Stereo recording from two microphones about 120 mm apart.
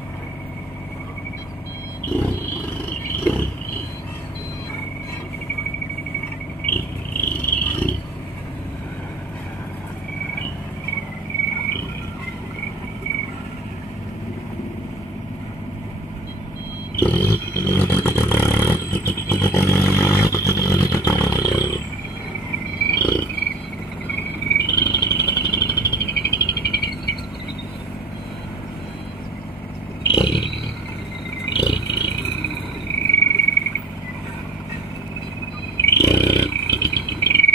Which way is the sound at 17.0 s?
15° left (ahead or behind).